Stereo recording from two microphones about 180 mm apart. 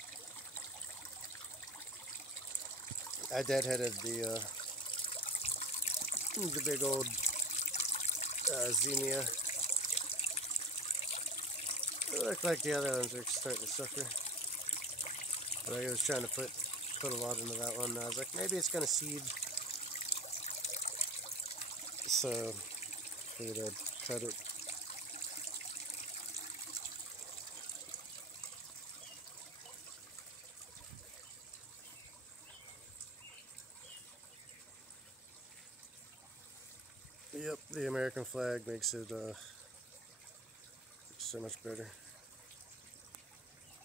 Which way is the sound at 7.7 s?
40° left (ahead or behind).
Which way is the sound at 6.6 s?
Centre (ahead or behind).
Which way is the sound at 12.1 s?
Centre (ahead or behind).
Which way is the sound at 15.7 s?
Centre (ahead or behind).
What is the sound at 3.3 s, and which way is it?
Speech, centre (ahead or behind).